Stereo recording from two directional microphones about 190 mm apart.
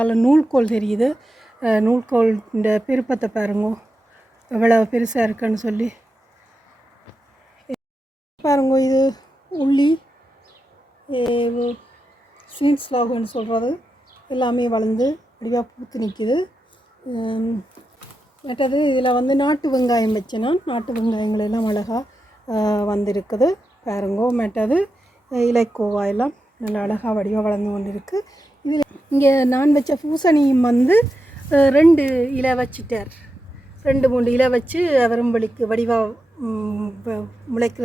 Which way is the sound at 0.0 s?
5° left (ahead or behind).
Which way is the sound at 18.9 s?
25° left (ahead or behind).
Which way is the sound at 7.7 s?
Centre (ahead or behind).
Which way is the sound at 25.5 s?
Centre (ahead or behind).